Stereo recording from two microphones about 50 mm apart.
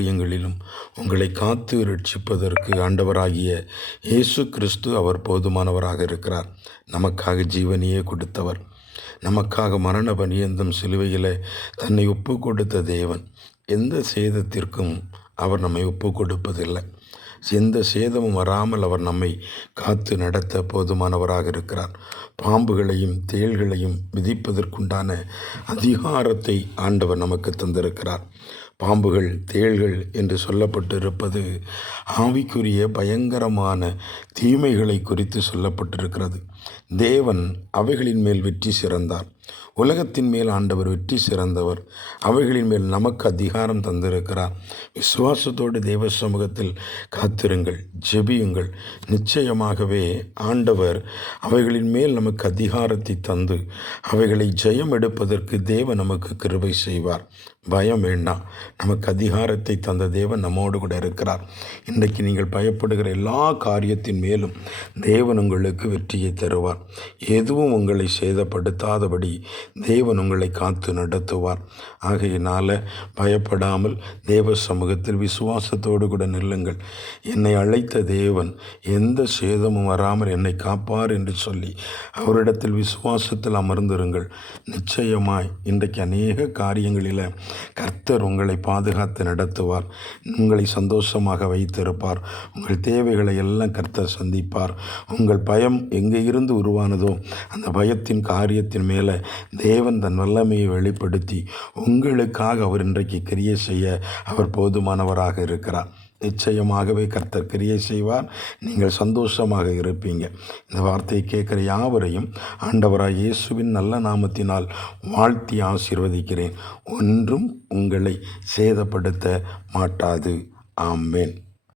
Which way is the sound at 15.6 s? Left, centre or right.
Centre.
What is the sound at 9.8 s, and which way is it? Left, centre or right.
Speech, centre.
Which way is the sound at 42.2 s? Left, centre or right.
Left.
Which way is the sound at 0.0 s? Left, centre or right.
Left.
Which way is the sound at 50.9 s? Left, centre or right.
Left.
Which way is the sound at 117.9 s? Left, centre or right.
Left.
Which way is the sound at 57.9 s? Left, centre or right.
Left.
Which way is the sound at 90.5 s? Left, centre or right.
Left.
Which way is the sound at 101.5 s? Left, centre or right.
Centre.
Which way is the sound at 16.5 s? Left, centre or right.
Left.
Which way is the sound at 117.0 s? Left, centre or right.
Centre.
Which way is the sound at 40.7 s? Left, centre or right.
Left.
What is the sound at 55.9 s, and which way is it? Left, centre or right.
Speech, left.